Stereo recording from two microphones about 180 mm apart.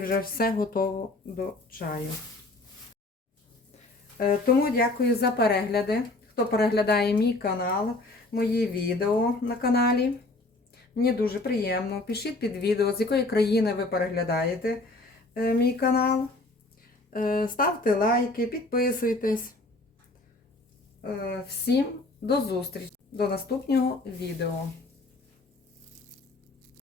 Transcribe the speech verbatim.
Вже все готово до чаю. Тому дякую за перегляди. Хто переглядає мій канал, мої відео на каналі. Мені дуже приємно. Пишіть під відео, з якої країни ви переглядаєте мій канал. Ставте лайки, підписуйтесь. Всім до зустрічі, до наступного відео.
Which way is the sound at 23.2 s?
60° left (ahead or behind).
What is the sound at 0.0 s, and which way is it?
Speech, 55° left (ahead or behind).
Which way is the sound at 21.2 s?
65° left (ahead or behind).